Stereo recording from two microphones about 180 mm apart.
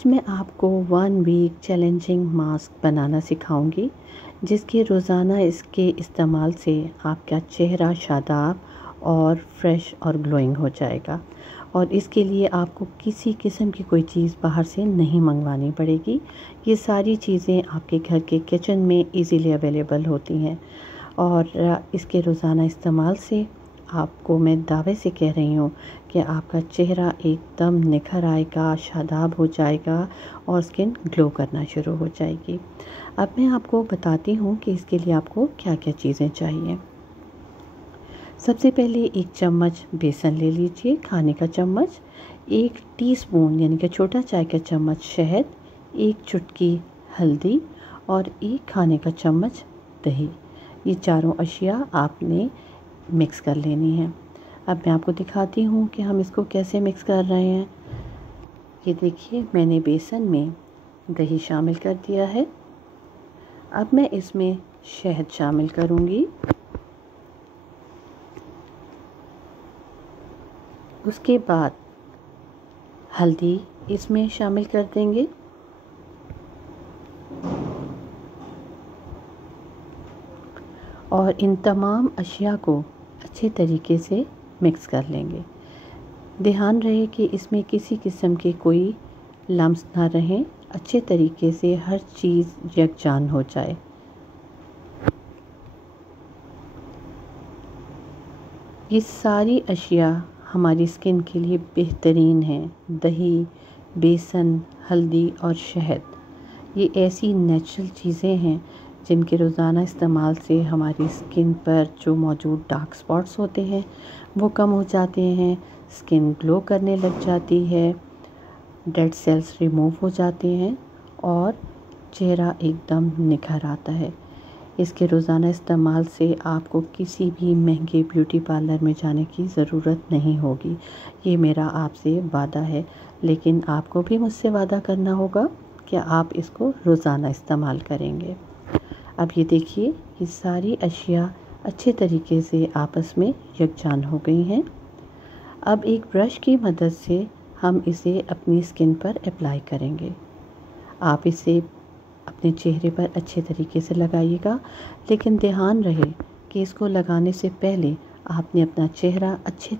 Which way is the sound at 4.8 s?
30° left (ahead or behind).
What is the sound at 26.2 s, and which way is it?
Speech, 20° left (ahead or behind).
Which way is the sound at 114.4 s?
10° left (ahead or behind).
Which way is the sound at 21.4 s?
30° left (ahead or behind).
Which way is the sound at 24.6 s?
30° left (ahead or behind).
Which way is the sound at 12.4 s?
20° left (ahead or behind).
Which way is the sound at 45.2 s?
30° left (ahead or behind).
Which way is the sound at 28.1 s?
25° left (ahead or behind).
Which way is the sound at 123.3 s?
25° left (ahead or behind).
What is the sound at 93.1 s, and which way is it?
Speech, 20° left (ahead or behind).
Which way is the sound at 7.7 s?
30° left (ahead or behind).